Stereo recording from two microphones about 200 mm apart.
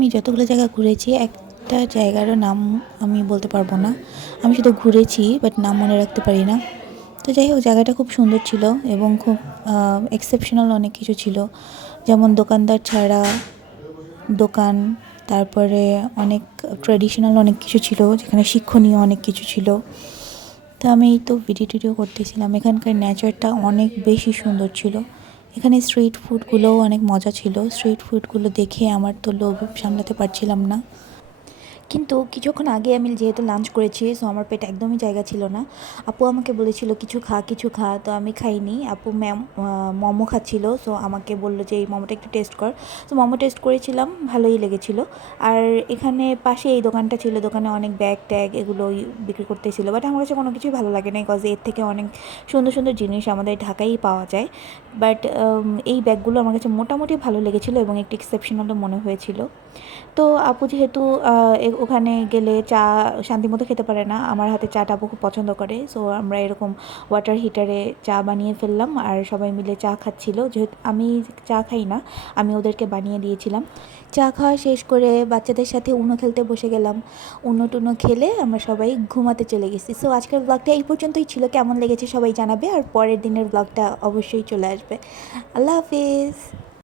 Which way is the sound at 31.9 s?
40° right (ahead or behind).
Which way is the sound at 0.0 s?
30° right (ahead or behind).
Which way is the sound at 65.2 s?
30° right (ahead or behind).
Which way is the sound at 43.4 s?
35° right (ahead or behind).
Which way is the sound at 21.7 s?
30° right (ahead or behind).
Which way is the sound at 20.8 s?
30° right (ahead or behind).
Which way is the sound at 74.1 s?
45° right (ahead or behind).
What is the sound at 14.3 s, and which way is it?
A woman's voice, 35° right (ahead or behind).